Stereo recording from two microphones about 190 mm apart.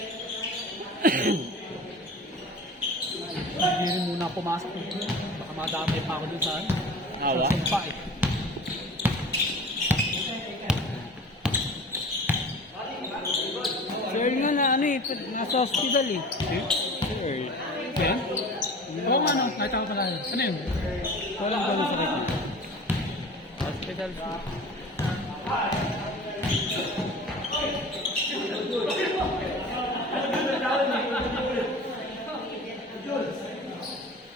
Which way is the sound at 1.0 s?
50° right (ahead or behind).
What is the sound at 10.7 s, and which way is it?
Basketball bounce, 5° right (ahead or behind).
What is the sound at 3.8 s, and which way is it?
Speech, 15° right (ahead or behind).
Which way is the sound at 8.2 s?
10° right (ahead or behind).